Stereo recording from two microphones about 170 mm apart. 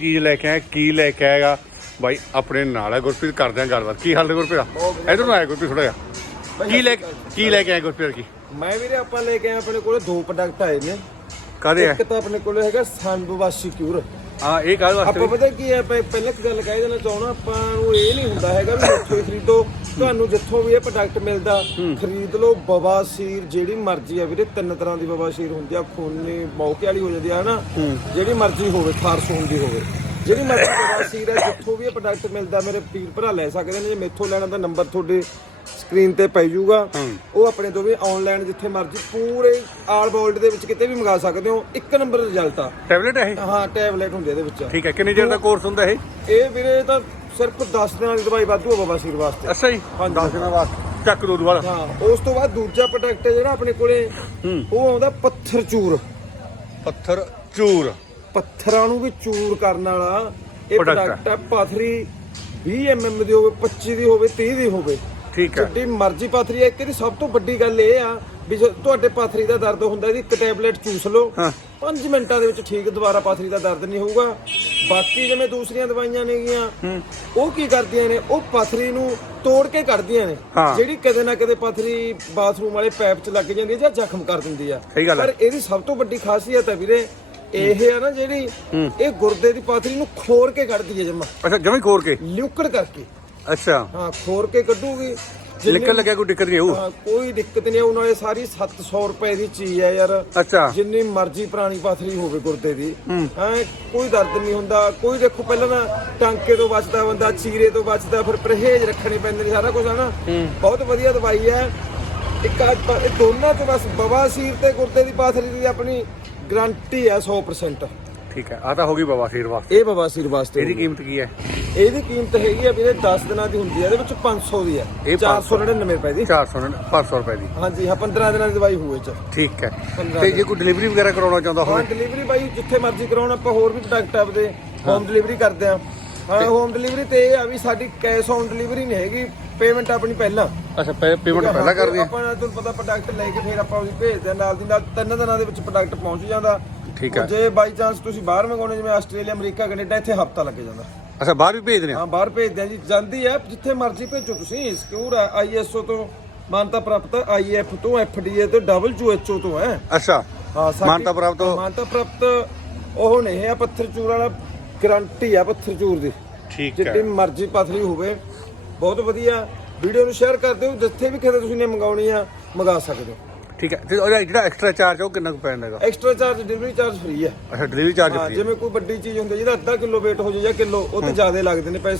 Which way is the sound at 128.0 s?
30° right (ahead or behind).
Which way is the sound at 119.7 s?
25° left (ahead or behind).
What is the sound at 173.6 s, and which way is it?
Speech, 15° right (ahead or behind).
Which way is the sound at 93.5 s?
15° right (ahead or behind).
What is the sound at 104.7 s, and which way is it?
A man's voice, 35° right (ahead or behind).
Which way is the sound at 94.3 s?
30° right (ahead or behind).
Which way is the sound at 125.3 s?
15° right (ahead or behind).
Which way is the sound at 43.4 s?
35° right (ahead or behind).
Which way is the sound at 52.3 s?
35° right (ahead or behind).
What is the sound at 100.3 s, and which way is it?
Speech, 15° right (ahead or behind).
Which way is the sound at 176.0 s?
30° right (ahead or behind).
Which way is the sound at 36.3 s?
35° right (ahead or behind).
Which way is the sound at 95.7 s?
15° right (ahead or behind).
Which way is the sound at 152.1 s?
35° right (ahead or behind).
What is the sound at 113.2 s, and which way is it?
A man's voice, 35° right (ahead or behind).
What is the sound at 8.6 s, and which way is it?
Speech, 35° right (ahead or behind).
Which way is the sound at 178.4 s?
35° right (ahead or behind).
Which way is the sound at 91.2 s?
15° right (ahead or behind).